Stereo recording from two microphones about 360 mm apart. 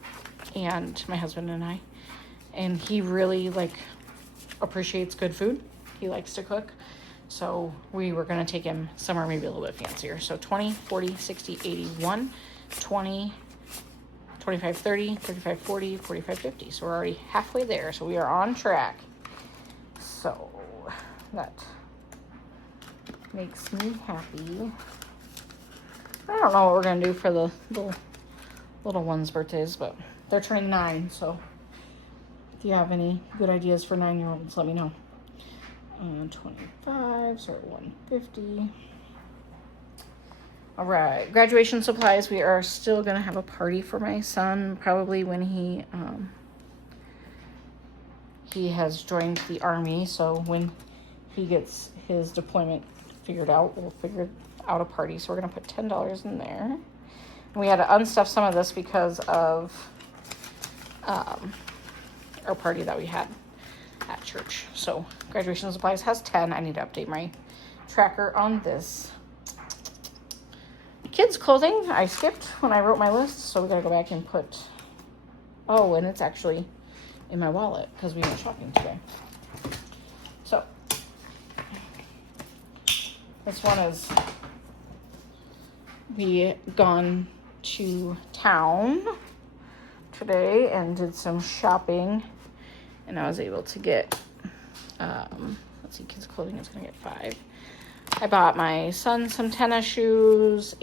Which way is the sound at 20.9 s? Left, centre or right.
Centre.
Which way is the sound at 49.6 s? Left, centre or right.
Centre.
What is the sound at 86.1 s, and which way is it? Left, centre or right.
A woman's voice, centre.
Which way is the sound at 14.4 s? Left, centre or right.
Centre.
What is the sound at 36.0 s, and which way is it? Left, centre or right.
A woman's voice, centre.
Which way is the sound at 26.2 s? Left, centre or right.
Centre.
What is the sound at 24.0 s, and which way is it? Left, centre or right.
A woman's voice, centre.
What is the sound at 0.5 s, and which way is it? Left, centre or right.
A woman's voice, centre.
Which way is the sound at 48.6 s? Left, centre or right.
Centre.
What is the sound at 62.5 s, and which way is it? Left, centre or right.
Speech, centre.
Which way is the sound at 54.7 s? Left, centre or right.
Centre.